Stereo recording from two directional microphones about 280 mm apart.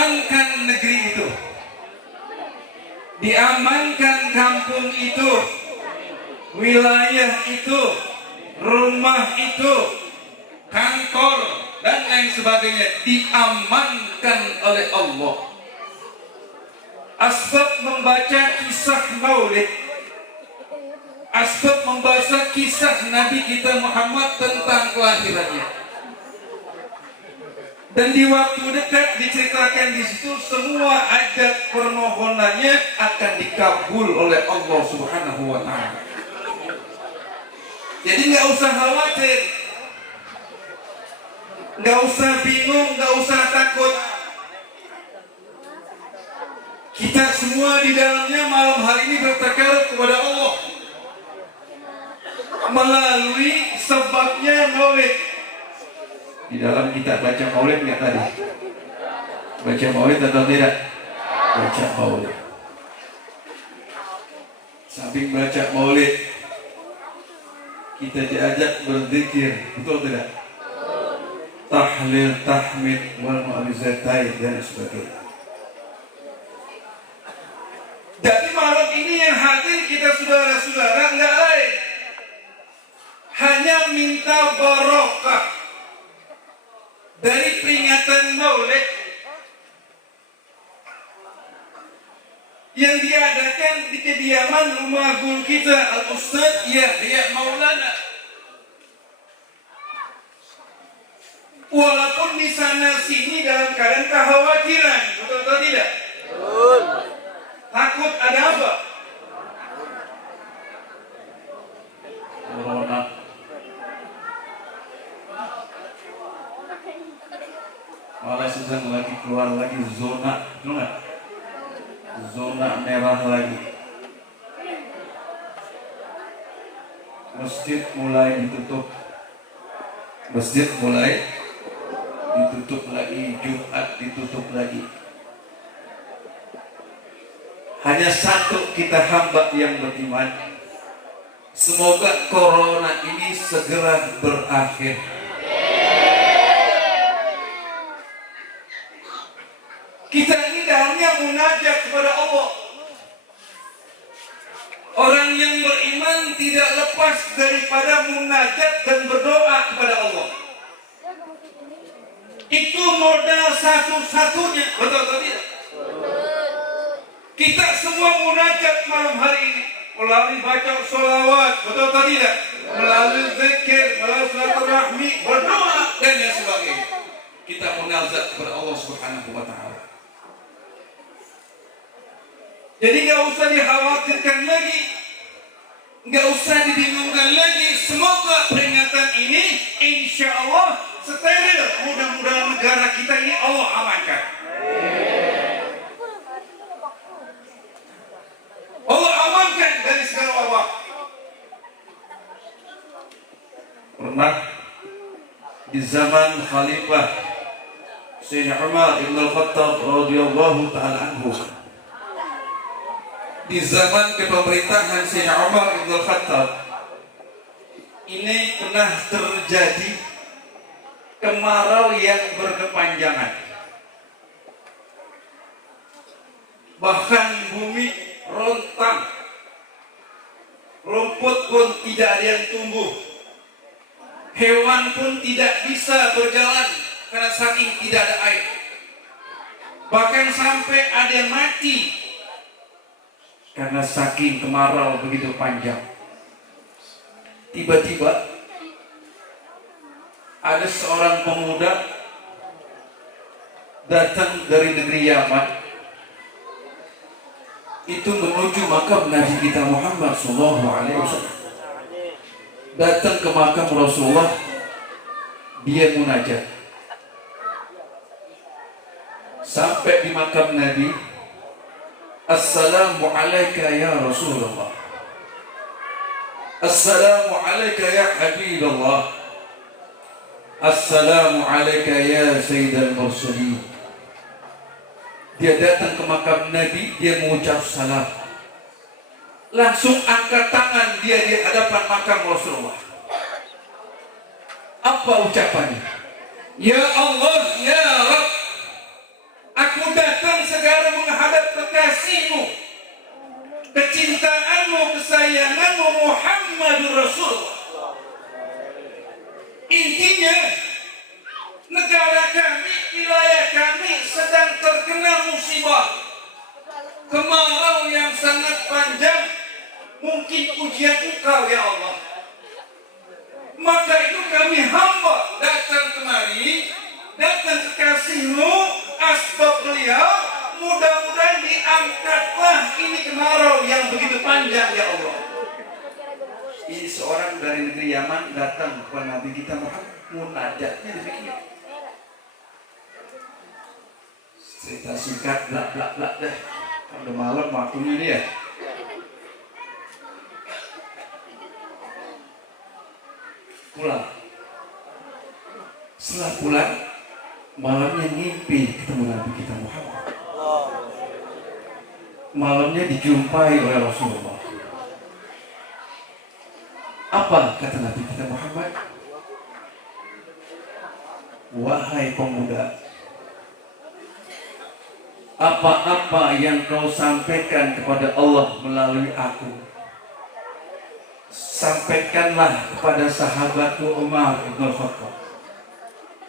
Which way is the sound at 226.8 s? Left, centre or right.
Centre.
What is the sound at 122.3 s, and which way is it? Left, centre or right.
A man's voice, centre.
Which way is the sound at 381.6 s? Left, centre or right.
Centre.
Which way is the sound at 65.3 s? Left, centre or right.
Centre.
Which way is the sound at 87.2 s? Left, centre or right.
Centre.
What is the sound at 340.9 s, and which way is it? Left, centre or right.
Music, centre.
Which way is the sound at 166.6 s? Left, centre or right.
Centre.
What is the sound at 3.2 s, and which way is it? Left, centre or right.
Music, centre.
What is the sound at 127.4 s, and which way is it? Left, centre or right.
A man's voice, centre.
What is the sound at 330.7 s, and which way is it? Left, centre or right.
Jingle bell, centre.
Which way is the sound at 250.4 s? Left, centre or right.
Centre.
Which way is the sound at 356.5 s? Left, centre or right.
Centre.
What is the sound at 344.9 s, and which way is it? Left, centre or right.
Speech, centre.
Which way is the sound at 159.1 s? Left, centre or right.
Centre.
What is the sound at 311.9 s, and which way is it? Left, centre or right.
Speech, centre.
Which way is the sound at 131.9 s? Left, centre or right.
Centre.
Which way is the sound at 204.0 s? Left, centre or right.
Centre.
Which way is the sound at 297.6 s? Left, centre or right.
Centre.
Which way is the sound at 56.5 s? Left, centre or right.
Centre.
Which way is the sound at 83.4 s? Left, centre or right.
Centre.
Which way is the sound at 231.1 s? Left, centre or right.
Centre.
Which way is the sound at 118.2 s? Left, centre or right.
Centre.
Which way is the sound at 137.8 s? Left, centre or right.
Centre.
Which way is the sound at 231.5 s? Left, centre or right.
Centre.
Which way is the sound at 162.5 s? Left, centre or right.
Centre.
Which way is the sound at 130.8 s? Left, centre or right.
Centre.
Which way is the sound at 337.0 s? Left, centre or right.
Centre.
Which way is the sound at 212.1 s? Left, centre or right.
Centre.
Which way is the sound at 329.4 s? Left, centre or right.
Centre.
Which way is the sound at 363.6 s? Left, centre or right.
Centre.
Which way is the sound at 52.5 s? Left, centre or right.
Centre.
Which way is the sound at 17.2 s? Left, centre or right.
Centre.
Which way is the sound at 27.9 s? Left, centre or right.
Centre.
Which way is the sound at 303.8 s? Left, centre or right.
Centre.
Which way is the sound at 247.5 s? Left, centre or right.
Centre.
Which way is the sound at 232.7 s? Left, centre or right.
Right.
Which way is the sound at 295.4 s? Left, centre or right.
Centre.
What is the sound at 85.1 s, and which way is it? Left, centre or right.
Speech, centre.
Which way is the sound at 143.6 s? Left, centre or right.
Centre.